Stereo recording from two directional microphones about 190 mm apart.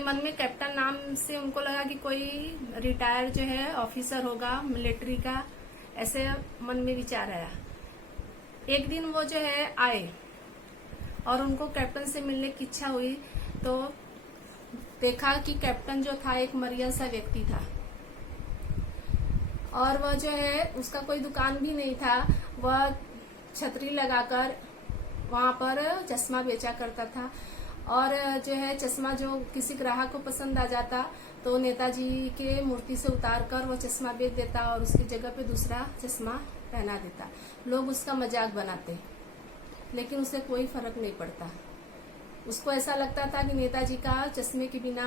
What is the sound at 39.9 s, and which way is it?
A woman's voice, 15° left (ahead or behind).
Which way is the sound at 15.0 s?
15° left (ahead or behind).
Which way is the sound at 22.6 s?
15° left (ahead or behind).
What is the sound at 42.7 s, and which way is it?
A woman's voice, 15° left (ahead or behind).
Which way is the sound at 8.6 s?
10° left (ahead or behind).